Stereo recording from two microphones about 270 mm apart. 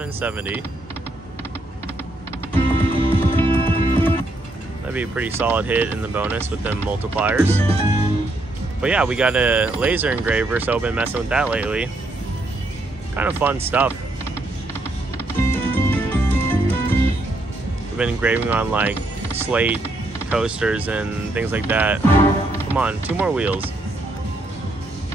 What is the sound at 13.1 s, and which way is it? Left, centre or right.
Speech, centre.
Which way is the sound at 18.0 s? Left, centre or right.
Centre.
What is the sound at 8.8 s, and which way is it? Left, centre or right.
Speech, centre.